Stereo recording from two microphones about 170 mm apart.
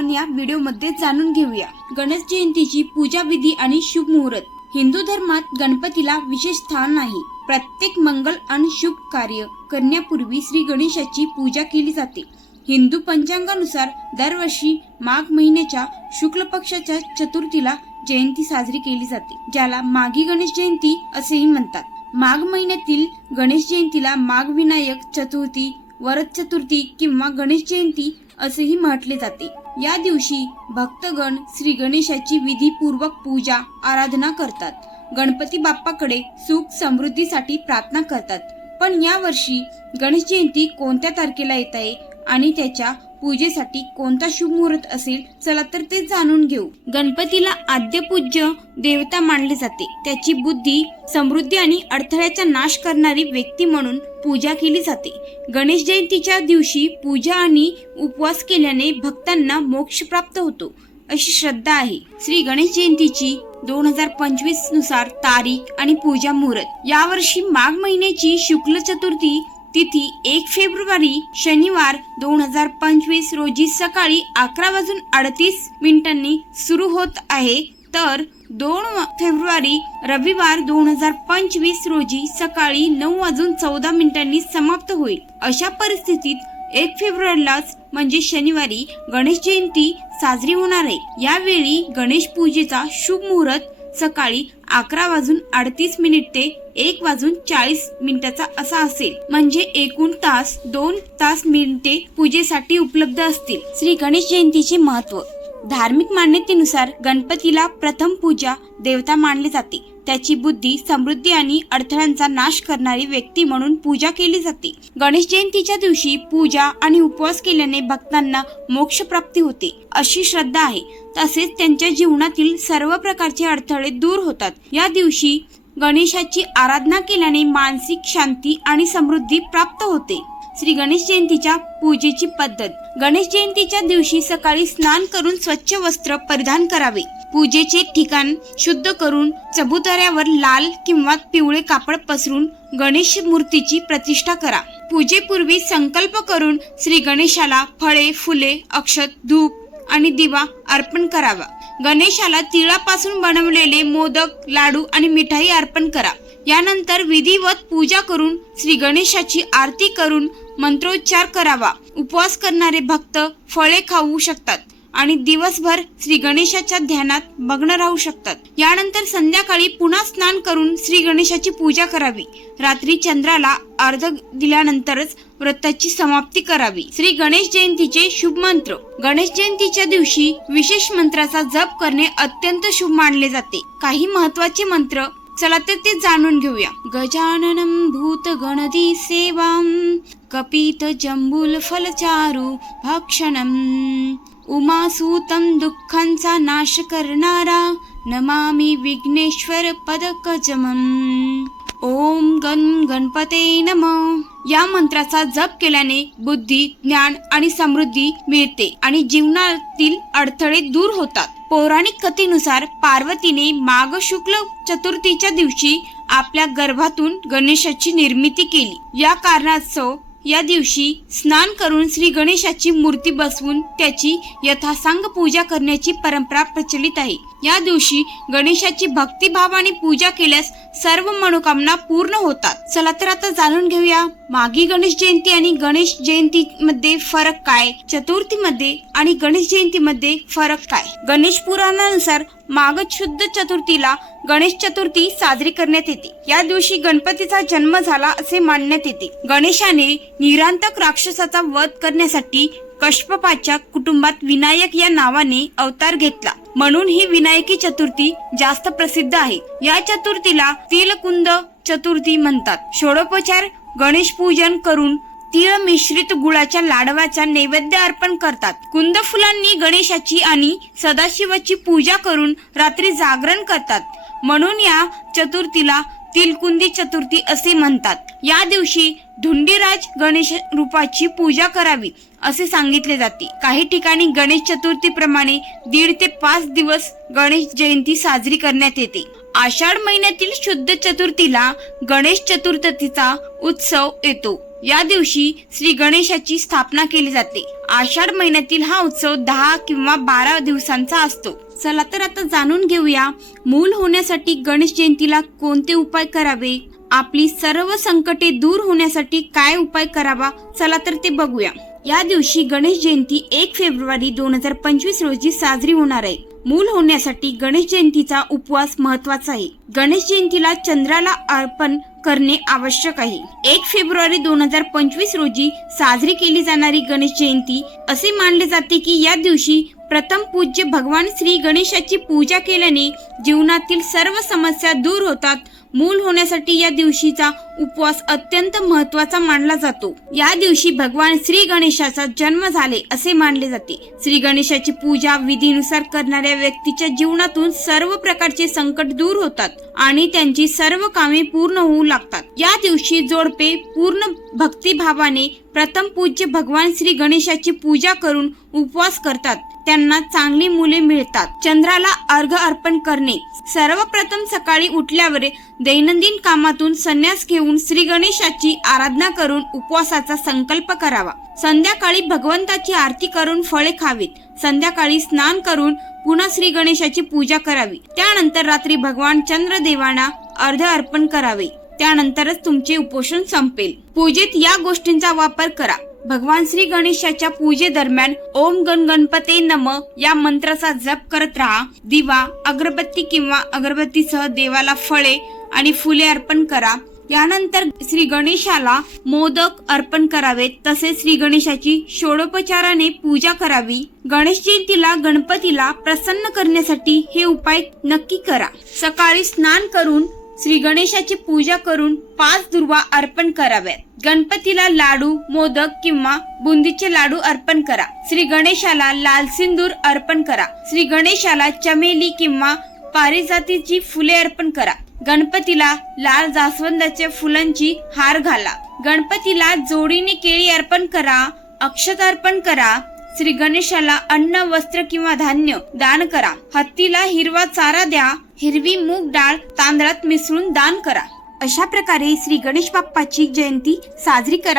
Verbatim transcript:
या व्हिडिओमध्ये जाणून घेऊया। गणेश जयंतीची पूजा विधी आणि शुभ मुहूर्त। हिंदू धर्मात गणपतीला विशेष स्थान आहे। प्रत्येक मंगल आणि शुभ कार्य करण्यापूर्वी श्री गणेशाची पूजा केली जाते। हिंदू पंचांगानुसार दरवर्षी माघ महिन्याच्या शुक्ल पक्षाच्या चतुर्थीला जयंती साजरी केली जाते, ज्याला माघी गणेश जयंती असेही म्हणतात। माघ महिन्यातील गणेश जयंतीला माघ विनायक चतुर्थी, वरद चतुर्थी किंवा गणेश जयंती असेही म्हटले जाते। या दिवशी भक्तगण श्री गणेशाची विधीपूर्वक पूजा आराधना करतात। गणपती बाप्पाकडे सुख समृद्धीसाठी प्रार्थना करतात। पण या वर्षी गणेश जयंती कोणत्या तारखेला येत आहे आणि त्याच्या पूजेसाठी कोणता शुभ मुहूर्त असेल, चला तर ते जाणून घेऊ। गणपतीला आद्य पूज्य देवता मानले जाते। त्याची बुद्धी, समृद्धी आणि अडथळ्याचा नाश करणारी व्यक्ती म्हणून पूजा केली जाते। गणेश जयंतीच्या दिवशी पूजा आणि उपवास केल्याने भक्तांना मोक्ष प्राप्त होतो अशी श्रद्धा आहे। श्री गणेश जयंतीची दोन हजार पंचवीस नुसार तारीख आणि पूजा मुहूर्त। यावर्षी माघ महिन्याची शुक्ल चतुर्थी तिथी एक फेब्रुवारी शनिवार दोन हजार पंचवीस रोजी सकाळी अकरा वाजून अडतीस मिनिटांनी सुरू होत आहे, तर दोन फेब्रुवारी रविवार दोन हजार पंचवीस रोजी सकाळी नऊ वाजून चौदा मिनिटांनी समाप्त होईल। अशा परिस्थितीत एक फेब्रुवारीलाच म्हणजे शनिवारी गणेश जयंती साजरी होणार आहे। यावेळी गणेश पूजेचा शुभ मुहूर्त सकाळी अकरा वाजून अडतीस मिनिट ते एक वाजून चाळीस मिनिटाचा असा असेल, म्हणजे एकूण तास दोन तास मिनिटे पूजेसाठी उपलब्ध असतील। श्री गणेश जयंतीचे महत्व। धार्मिक मान्यतेनुसार गणपतीला प्रथम पूजा देवता मानले जाते। त्याची बुद्धी, समृद्धी आणि अडथळ्यांचा नाश करणारी व्यक्ती म्हणून पूजा केली जाते। गणेश जयंतीच्या दिवशी पूजा आणि उपवास केल्याने भक्तांना मोक्ष प्राप्ती होते अशी श्रद्धा आहे। तसेच त्यांच्या जीवनातील सर्व प्रकारचे अडथळे दूर होतात। या दिवशी गणेशाची आराधना केल्याने मानसिक शांती आणि समृद्धी प्राप्त होते। श्री गणेश जयंतीच्या पूजेची पद्धत। गणेश जयंतीच्या दिवशी सकाळी स्नान करून स्वच्छ वस्त्र परिधान करावे। पूजेचे ठिकाण शुद्ध करून चबुतऱ्यावर लाल किंवा पिवळे कापड पसरून गणेश मूर्तीची प्रतिष्ठा करा। पूजेपूर्वी संकल्प करून श्री गणेशाला फळे, फुले, अक्षत, धूप आणि दिवा अर्पण करावा। गणेशाला तिळापासून बनवलेले मोदक, लाडू आणि मिठाई अर्पण करा। यानंतर विधिवत पूजा करून श्री गणेशाची आरती करून मंत्रोच्चार करावा। उपवास करणारे भक्त फळे खाऊ शकतात आणि दिवसभर श्री गणेशाच्या ध्यानात मग्न राहू शकतात। यानंतर संध्याकाळी पुन्हा स्नान करून श्री गणेशाची पूजा करावी। रात्री चंद्राला अर्घ्य दिल्यानंतरच व्रताची समाप्ती करावी। श्री गणेश जयंतीचे शुभ मंत्र। गणेश जयंतीच्या दिवशी विशेष मंत्राचा जप करणे अत्यंत शुभ मानले जाते। काही महत्त्वाचे मंत्र, चला तर ते जाणून घेऊया। गजाननं भूत गणधी सेवां कपित जंबूल फलचारु भक्षणं उमासूतं दुःखांचा नाश करणारा नमामि विघ्नेश्वर पदकजमं। ओम गण गणपते नमः। या मंत्राचा जप केल्याने बुद्धी, ज्ञान आणि समृद्धी मिळते आणि जीवनातील अडथळे दूर होतात। पौराणिक कथेनुसार पार्वतीने माघ शुक्ल चतुर्थीच्या दिवशी आपल्या गर्भातून गणेशाची निर्मिती केली। या कारणास्तव या दिवशी स्नान करून श्री गणेशाची मूर्ती बसवून त्याची यथासांग पूजा करण्याची परंपरा प्रचलित आहे। या दिवशी गणेशाची भक्तिभावाने पूजा केल्यास सर्व मनोकामना पूर्ण होतात। चला तर आता जाणून घेऊया माघी गणेश जयंती आणि गणेश जयंती मध्ये फरक काय, चतुर्थी मध्ये आणि गणेश जयंती मध्ये फरक काय। गणेश पुराणानुसार माघ शुद्ध चतुर्थीला गणेश चतुर्थी साजरी करण्यात येते। या दिवशी गणपतीचा जन्म झाला असे मानण्यात येते। गणेशाने निरांतक राक्षसाचा वध करण्यासाठी कश्यपाच्या कुटुंबात विनायक या नावाने अवतार घेतला, म्हणून ही विनायकी चतुर्थी जास्त प्रसिद्ध आहे। या चतुर्थीला तिलकुंद चतुर्थी म्हणतात। षोडोपचार गणेश पूजन करून तीळ मिश्रित गुळाच्या लाडवाचा नैवेद्य अर्पण करतात। कुंद फुलांनी गणेशाची आणि सदाशिवाची पूजा करून रात्री जागरण करतात, म्हणून या चतुर्थीला तिलकुंदी चतुर्थी असे म्हणतात। या दिवशी धुंडीराज गणेश रूपाची पूजा करावी असे सांगितले जाते। काही ठिकाणी गणेश चतुर्थी प्रमाणे दीड ते पाच दिवस गणेश जयंती साजरी करण्यात येते। आषाढ महिन्यातील शुद्ध चतुर्थीला गणेश चतुर्थीचा उत्सव येतो। या दिवशी श्री गणेशाची स्थापना केली जाते। आषाढ महिन्यातील हा उत्सव दहा किंवा बारा दिवसांचा असतो। चला तर आता जाणून घेऊया मूल होण्यासाठी गणेश जयंतीला कोणते उपाय करावे, आपली सर्व संकटे दूर होण्यासाठी काय उपाय करावा, चला तर ते बघूया। या दिवशी गणेश जयंती एक फेब्रुवारी दोन हजार पंचवीस रोजी साजरी होणार आहे। मूल होण्यासाठी गणेश जयंतीचा उपवास महत्वाचा आहे। गणेश जयंतीला चंद्राला अर्पण करणे आवश्यक आहे। एक फेब्रुवारी दोन हजार पंचवीस रोजी साजरी केली जाणारी गणेश जयंती असे मानले जाते की या दिवशी प्रथम पूज्य भगवान श्री गणेशाची पूजा केल्याने जीवनातील सर्व समस्या दूर होतात। मूल होण्यासाठी या दिवशीचा उपवास अत्यंत महत्वाचा मानला जातो। या दिवशी भगवान श्री गणेशाचा जन्म झाले असे मानले जाते। श्री गणेशाची पूजा विधीनुसार करणाऱ्या व्यक्तीच्या जीवनातून सर्व प्रकारचे संकट दूर होतात आणि त्यांची सर्व कामे पूर्ण होऊ लागतात। या दिवशी जोडपे पूर्ण भक्तिभावाने प्रथम पूज्य भगवान श्री गणेशाची पूजा करून उपवास करतात, त्यांना चांगली मुले मिळतात। चंद्राला अर्घ्य अर्पण करणे सर्वप्रथम सकाळी उठल्यावर दैनंदिन कामातून संन्यास घेऊन श्री गणेशाची आराधना करून उपवासाचा संकल्प करावा। संध्याकाळी भगवंताची आरती करून फळे खावीत। संध्याकाळी स्नान करून पुन्हा श्री गणेशाची पूजा करावी। त्यानंतर रात्री भगवान चंद्रदेवांना अर्घ्य अर्पण करावे, त्यानंतरच तुमचे उपोषण संपेल। पूजेत या गोष्टींचा वापर करा। भगवान श्री गणेशाच्या पूजेदरम्यान ओम गण गणपते नम या मंत्राचा जप करत राहा। दिवा, अगरबत्ती किंवा अगरबत्तीसह देवाला फळे आणि फुले अर्पण करा। यानंतर श्री गणेशाला मोदक अर्पण करावेत, तसेच श्री गणेशाची षोडोपचाराने पूजा करावी। गणेश जयंतीला गणपतीला प्रसन्न करण्यासाठी हे उपाय नक्की करा। सकाळी स्नान करून श्री गणेशाची पूजा करून पाच दुर्वा अर्पण कराव्यात। गणपतीला लाडू, मोदक किंवा बुंदीचे लाडू अर्पण करा। श्री गणेशाला लाल सिंदूर अर्पण करा। श्री गणेशाला चमेली किंवा पारिजातीची फुले अर्पण करा। गणपतीला लाल जास्वंदाच्या फुलांची हार घाला। गणपतीला जोडीने केळी अर्पण करा, अक्षत अर्पण करा। श्री गणेशाला अन्न, वस्त्र किंवा धान्य दान करा। हत्तीला हिरवा चारा द्या। हिरवी मूग डाळ तांदळात मिसळून दान करा। अशा प्रकारे श्री गणेश बाप्पाची जयंती साजरी करा।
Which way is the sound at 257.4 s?
10° right (ahead or behind).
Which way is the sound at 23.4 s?
20° right (ahead or behind).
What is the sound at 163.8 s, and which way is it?
A woman's voice, centre (ahead or behind).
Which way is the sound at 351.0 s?
5° right (ahead or behind).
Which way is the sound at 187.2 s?
Centre (ahead or behind).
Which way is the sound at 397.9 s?
10° right (ahead or behind).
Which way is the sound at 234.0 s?
5° right (ahead or behind).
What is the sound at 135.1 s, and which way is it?
A woman's voice, centre (ahead or behind).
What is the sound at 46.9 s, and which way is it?
A woman's voice, 5° left (ahead or behind).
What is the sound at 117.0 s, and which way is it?
A woman's voice, 5° right (ahead or behind).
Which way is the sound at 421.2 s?
Centre (ahead or behind).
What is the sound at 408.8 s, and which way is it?
A woman's voice, 5° left (ahead or behind).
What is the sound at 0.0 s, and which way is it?
A woman's voice, 15° right (ahead or behind).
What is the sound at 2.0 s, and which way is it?
A woman's voice, 30° right (ahead or behind).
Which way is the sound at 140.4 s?
5° right (ahead or behind).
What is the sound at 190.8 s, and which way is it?
Speech, centre (ahead or behind).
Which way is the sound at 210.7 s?
Centre (ahead or behind).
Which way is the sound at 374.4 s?
5° right (ahead or behind).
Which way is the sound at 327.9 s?
5° right (ahead or behind).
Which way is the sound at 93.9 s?
5° right (ahead or behind).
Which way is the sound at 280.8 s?
10° right (ahead or behind).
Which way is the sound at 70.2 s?
5° right (ahead or behind).